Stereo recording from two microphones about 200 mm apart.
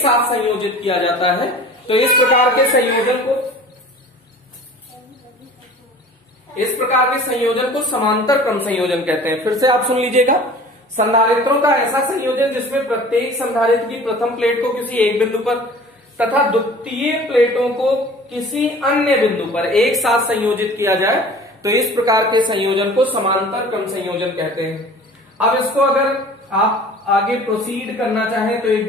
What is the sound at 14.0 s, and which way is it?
Speech, centre (ahead or behind).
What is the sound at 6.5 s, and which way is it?
A woman's voice, 30° left (ahead or behind).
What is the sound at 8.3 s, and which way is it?
A woman's voice, 10° left (ahead or behind).